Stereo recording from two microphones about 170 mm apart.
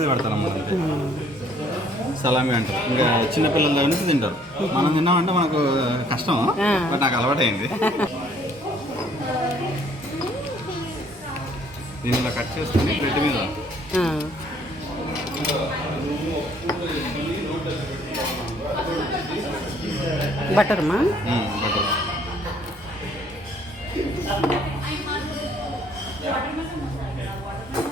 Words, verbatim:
పెడతారమ్మ అంతే. సలామీ అంటారు. ఇంకా చిన్నపిల్లల దగ్గర నుంచి తింటారు. మనం తిన్నామంటే మనకు కష్టం, బట్ నాకు అలవాటు అయింది. దీనిలో కట్ చేసుకుని బ్రెడ్ మీద బటర్మా బటర్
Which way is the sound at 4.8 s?
30° right (ahead or behind).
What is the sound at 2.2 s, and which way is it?
Speech, 25° right (ahead or behind).